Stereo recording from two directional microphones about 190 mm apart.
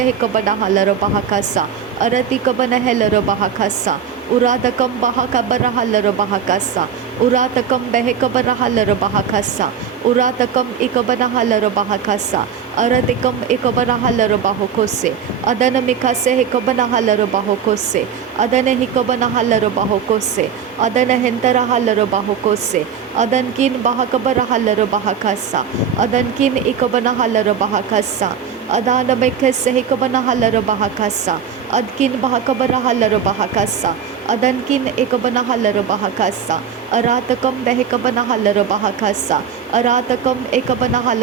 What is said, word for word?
Hekabanahalarabahakasa, Aratikabanahelarabahakasa, Uradakam Bahakabarahalarabahakasa, Uratakam Behekabarahalarabahakasa, Uratakam Ikabanahalarabahakasa, Aratikam Ikabanahalarabahokose, Adanamikase Hekabanahalarabahokose, Adana Hikabanahalarabahokose, Adana Hentarahalarabahokose, Adankin Bahakabarahalarabahakasa, Adankin Ikabanahalarabahakasa, Adana Mekase Hekabanahalarabahakasa, Adkin Bahakabarahalarabahakasa, Adankin Ikabanahalarabahakasa, Aratakam Behekabanahalarabahakasa, Aratakam Ikabanahalarabahakasa,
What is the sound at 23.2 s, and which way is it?
A woman's voice, 40° right (ahead or behind).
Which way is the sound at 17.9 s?
40° right (ahead or behind).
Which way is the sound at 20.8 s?
40° right (ahead or behind).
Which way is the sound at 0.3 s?
40° right (ahead or behind).